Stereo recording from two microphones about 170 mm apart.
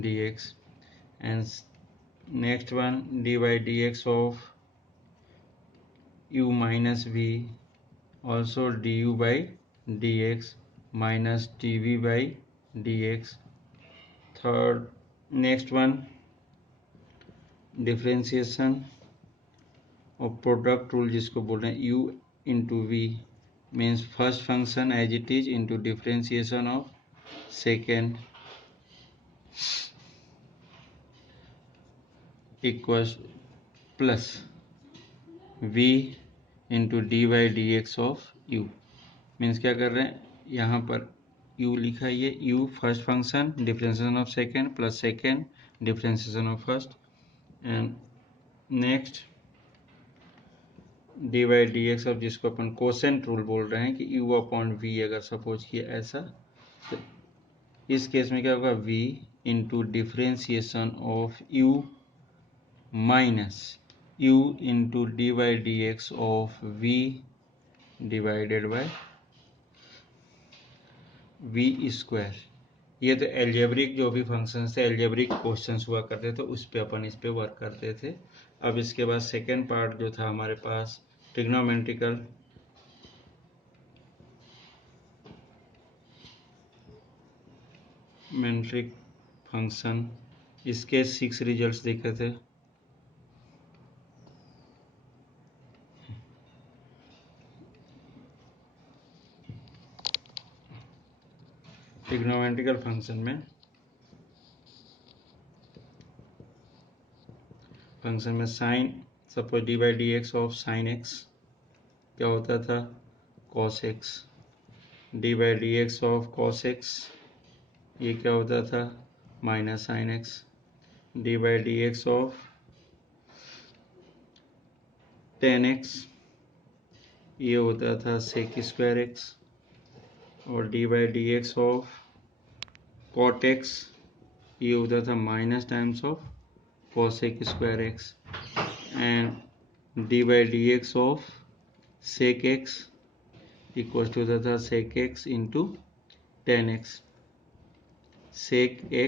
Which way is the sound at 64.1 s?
90° left.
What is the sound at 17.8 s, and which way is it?
Speech, 85° left.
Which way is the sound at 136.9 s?
90° left.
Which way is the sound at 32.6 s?
90° left.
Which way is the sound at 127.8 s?
85° left.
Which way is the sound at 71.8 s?
90° left.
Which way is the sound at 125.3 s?
90° left.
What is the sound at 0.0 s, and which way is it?
Speech, 90° left.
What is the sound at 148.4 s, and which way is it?
Speech, 80° left.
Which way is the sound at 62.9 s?
90° left.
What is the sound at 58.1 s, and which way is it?
Speech, 90° left.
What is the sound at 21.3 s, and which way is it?
Speech, 85° left.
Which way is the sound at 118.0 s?
90° left.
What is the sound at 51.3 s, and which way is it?
Speech, 85° left.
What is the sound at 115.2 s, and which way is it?
Speech, 90° left.